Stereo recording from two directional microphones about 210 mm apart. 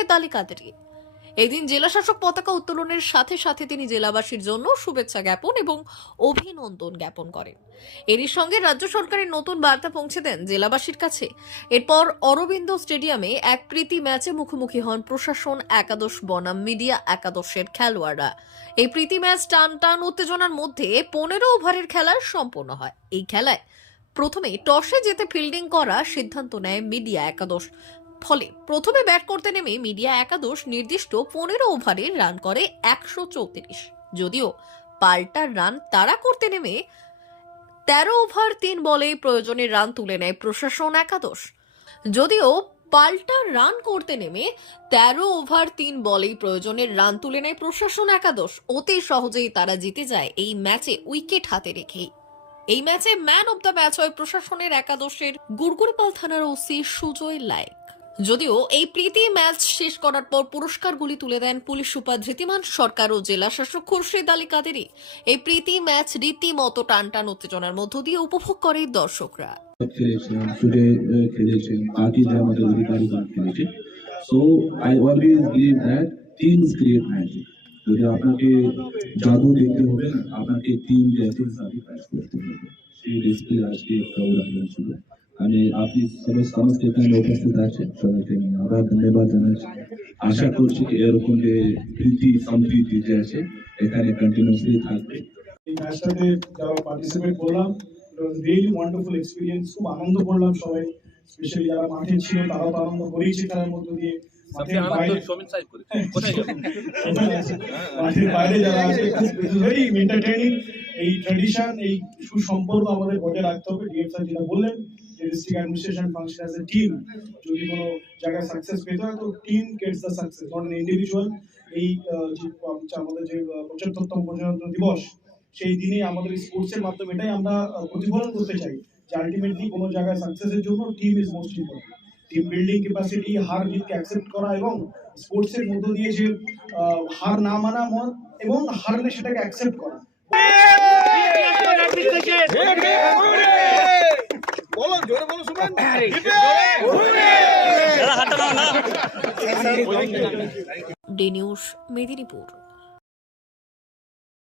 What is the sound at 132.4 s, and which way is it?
Speech, centre (ahead or behind).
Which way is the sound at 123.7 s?
5° left (ahead or behind).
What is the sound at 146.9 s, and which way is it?
Crowd, 55° left (ahead or behind).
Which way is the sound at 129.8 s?
Centre (ahead or behind).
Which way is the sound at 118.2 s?
5° left (ahead or behind).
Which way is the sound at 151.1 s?
20° left (ahead or behind).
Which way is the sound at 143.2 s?
50° left (ahead or behind).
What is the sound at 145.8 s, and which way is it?
Speech, 50° left (ahead or behind).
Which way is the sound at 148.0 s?
Centre (ahead or behind).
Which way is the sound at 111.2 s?
5° left (ahead or behind).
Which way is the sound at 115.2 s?
Centre (ahead or behind).